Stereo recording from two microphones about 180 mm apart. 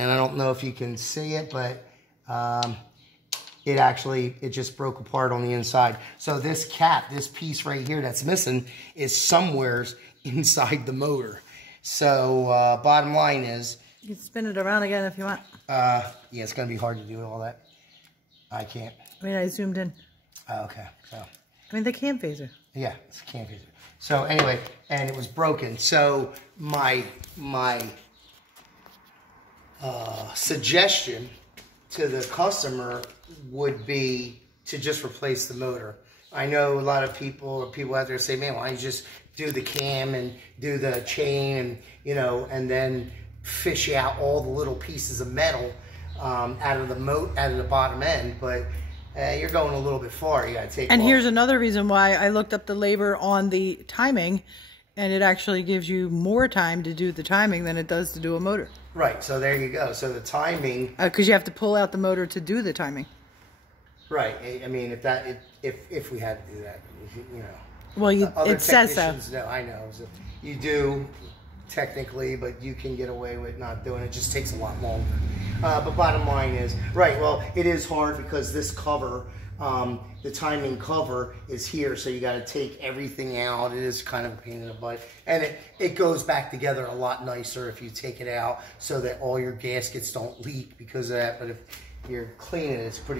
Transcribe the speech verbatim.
and I don't know if you can see it, but um, it actually, it just broke apart on the inside. So this cap, this piece right here that's missing is somewheres inside the motor. So uh, bottom line is... You can spin it around again if you want. Uh, yeah, it's going to be hard to do all that. I can't. I mean, I zoomed in. Oh, okay, so... I mean, the cam phaser. Yeah, it's a cam phaser. So anyway, and it was broken. So my my uh, suggestion to the customer would be to just replace the motor. I know a lot of people or people out there say, man, why don't you just do the cam and do the chain and, you know, and then fish out all the little pieces of metal um, out of the mo out of the bottom end, but Uh, you're going a little bit far. You got to take And off. Here's another reason why I looked up the labor on the timing, and it actually gives you more time to do the timing than it does to do a motor. Right. So there you go. So the timing... Because uh, you have to pull out the motor to do the timing. Right. I mean, if that, if if we had to do that, you know. Well, you, other it says so. No, I know. So you do technically, but you can get away with not doing it. It just takes a lot longer. Uh, but bottom line is, right, well, it is hard because this cover, um, the timing cover is here, so you got to take everything out. It is kind of a pain in the butt. And it, it goes back together a lot nicer if you take it out so that all your gaskets don't leak because of that. But if you're cleaning it, it's pretty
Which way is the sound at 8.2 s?
55° right (ahead or behind).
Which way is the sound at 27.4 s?
25° right (ahead or behind).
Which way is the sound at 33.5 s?
10° right (ahead or behind).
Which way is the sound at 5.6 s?
35° right (ahead or behind).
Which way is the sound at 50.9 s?
25° left (ahead or behind).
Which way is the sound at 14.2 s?
10° left (ahead or behind).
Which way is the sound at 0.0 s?
40° right (ahead or behind).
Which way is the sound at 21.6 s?
15° left (ahead or behind).